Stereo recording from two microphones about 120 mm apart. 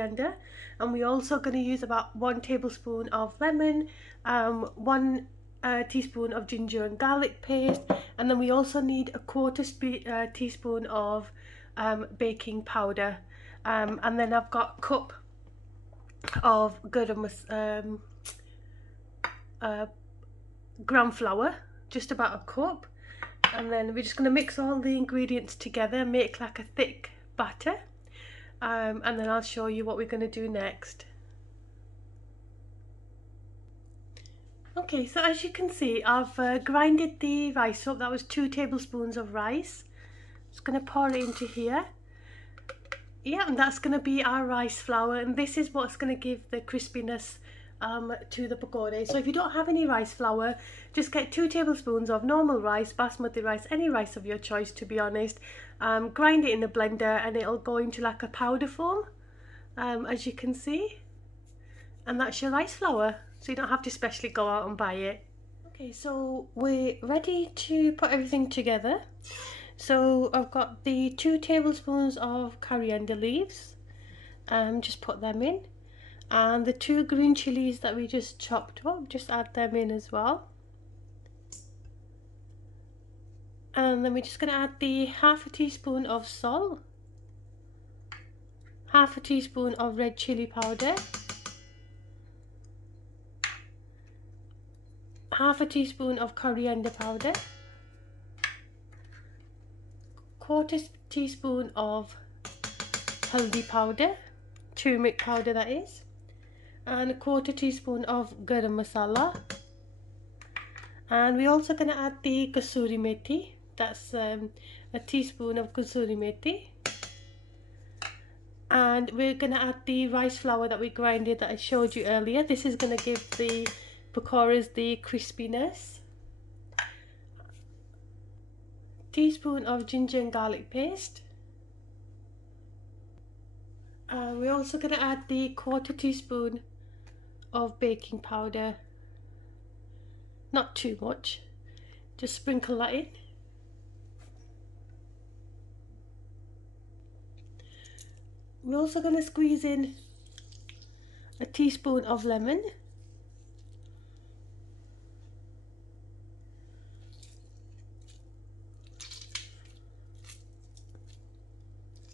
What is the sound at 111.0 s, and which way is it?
Speech, 80° left.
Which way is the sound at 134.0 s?
90° left.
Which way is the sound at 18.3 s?
30° left (ahead or behind).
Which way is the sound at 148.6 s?
55° left (ahead or behind).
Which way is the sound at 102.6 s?
5° left (ahead or behind).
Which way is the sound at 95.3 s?
50° left (ahead or behind).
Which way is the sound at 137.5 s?
70° left (ahead or behind).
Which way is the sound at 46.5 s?
10° left (ahead or behind).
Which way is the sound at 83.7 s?
90° left.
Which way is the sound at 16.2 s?
5° left (ahead or behind).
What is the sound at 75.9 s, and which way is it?
Speech, 75° left (ahead or behind).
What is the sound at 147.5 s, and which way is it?
Tick, 60° left (ahead or behind).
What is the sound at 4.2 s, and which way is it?
Speech, 10° left (ahead or behind).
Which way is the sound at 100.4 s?
40° left (ahead or behind).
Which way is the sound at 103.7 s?
55° left (ahead or behind).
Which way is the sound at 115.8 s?
50° left (ahead or behind).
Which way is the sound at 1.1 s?
5° right (ahead or behind).